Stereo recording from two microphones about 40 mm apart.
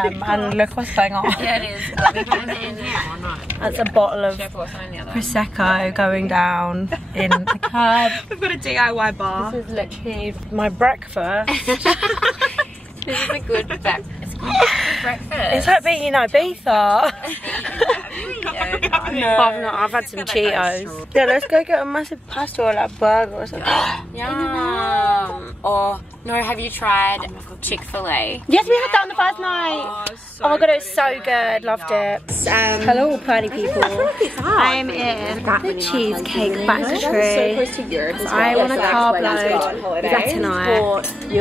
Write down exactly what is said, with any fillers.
Um, and look what's going on. Yeah, it is. Are we putting it in here or not? That's a bottle of Prosecco going down in the cab. We've got a D I Y bar. This is literally my breakfast. This is a good back. It's a good breakfast. It's like being in Ibiza. Yeah, no, no. I've not. I've had some Cheetos. Yeah, let's go get a massive pasta or like burger or something. Yum. Or no, have you tried Chick-fil-A? Yes, we had that on the first night. Oh, so oh my god, it was so good. Loved it. Um, Hello, party people. I'm in the Cheesecake Factory. I want a carb load for tonight.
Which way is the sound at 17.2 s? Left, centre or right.
Left.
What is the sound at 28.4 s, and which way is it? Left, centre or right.
A woman's voice, left.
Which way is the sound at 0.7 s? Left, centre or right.
Right.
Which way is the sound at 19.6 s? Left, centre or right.
Centre.